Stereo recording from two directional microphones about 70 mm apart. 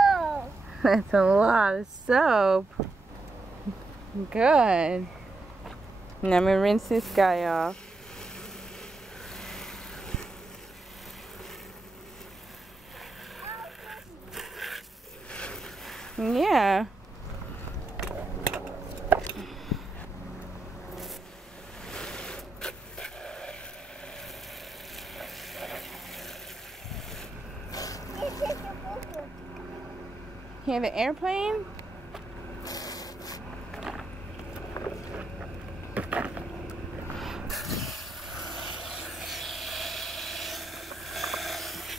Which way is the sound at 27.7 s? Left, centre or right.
Left.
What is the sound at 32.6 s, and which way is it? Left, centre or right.
Rub, left.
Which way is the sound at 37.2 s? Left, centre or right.
Centre.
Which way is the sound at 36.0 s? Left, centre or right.
Centre.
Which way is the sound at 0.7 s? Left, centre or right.
Centre.